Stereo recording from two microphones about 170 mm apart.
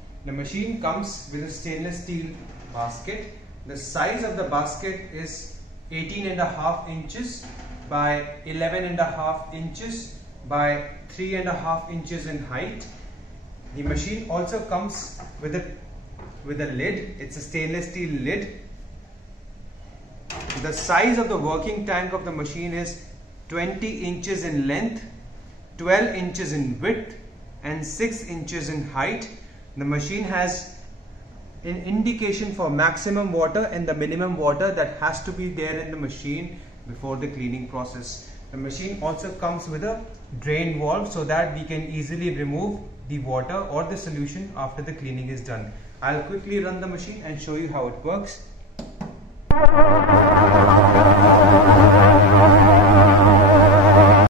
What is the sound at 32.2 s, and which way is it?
A man's voice, 15° right (ahead or behind).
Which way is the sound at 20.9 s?
5° right (ahead or behind).